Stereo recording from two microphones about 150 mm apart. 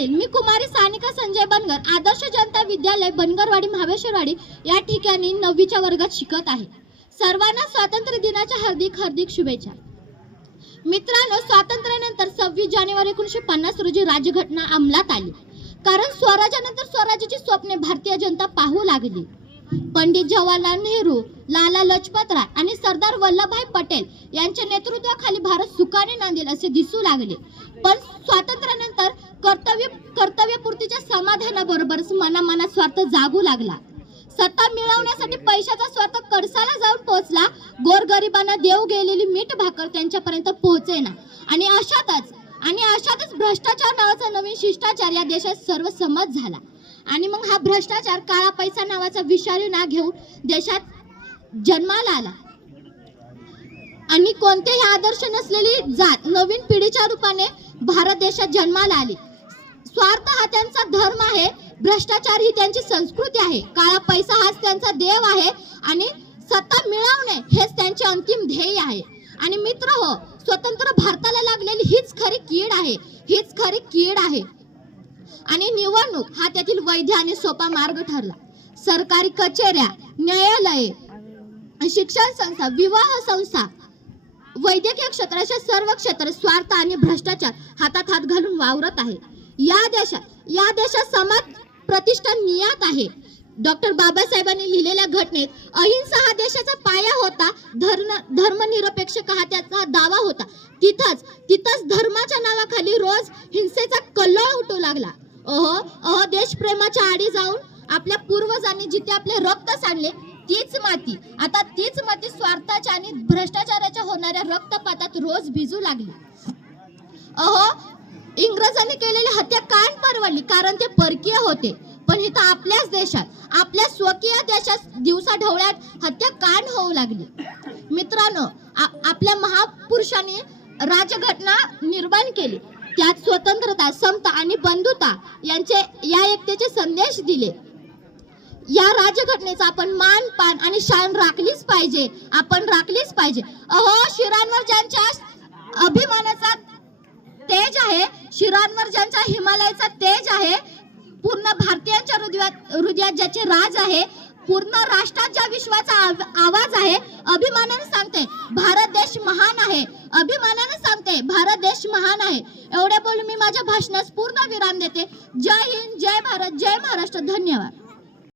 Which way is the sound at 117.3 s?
20° right (ahead or behind).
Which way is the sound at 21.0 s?
30° right (ahead or behind).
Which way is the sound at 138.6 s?
25° right (ahead or behind).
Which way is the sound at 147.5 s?
20° right (ahead or behind).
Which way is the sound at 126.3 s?
20° right (ahead or behind).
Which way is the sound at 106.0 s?
20° right (ahead or behind).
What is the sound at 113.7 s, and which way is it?
A woman's voice, 25° right (ahead or behind).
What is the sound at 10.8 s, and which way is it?
A woman's voice, 35° right (ahead or behind).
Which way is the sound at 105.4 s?
20° right (ahead or behind).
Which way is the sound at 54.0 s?
25° right (ahead or behind).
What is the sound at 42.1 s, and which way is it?
A child's voice, 30° right (ahead or behind).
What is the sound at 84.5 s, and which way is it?
A woman's voice, 25° right (ahead or behind).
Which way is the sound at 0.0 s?
35° right (ahead or behind).